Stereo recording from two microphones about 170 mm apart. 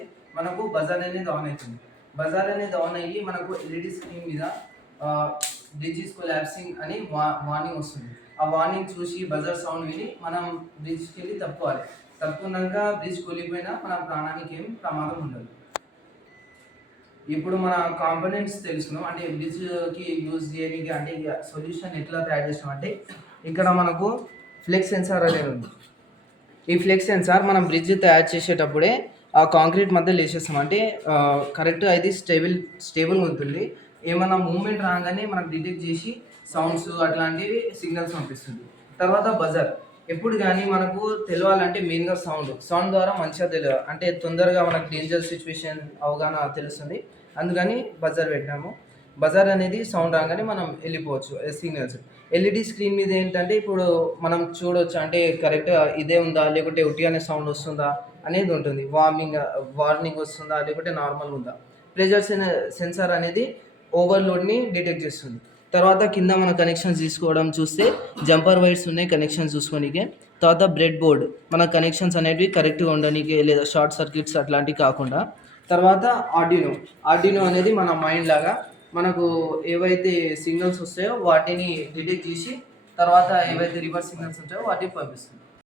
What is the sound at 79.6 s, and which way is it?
Speech, 10° left (ahead or behind).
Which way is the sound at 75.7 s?
30° left (ahead or behind).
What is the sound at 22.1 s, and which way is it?
A man's voice, 10° left (ahead or behind).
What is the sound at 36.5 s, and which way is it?
A man's voice, 15° left (ahead or behind).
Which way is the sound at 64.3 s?
20° left (ahead or behind).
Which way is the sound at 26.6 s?
10° left (ahead or behind).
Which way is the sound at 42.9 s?
5° left (ahead or behind).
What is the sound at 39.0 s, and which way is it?
A man's voice, 10° left (ahead or behind).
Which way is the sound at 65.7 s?
45° left (ahead or behind).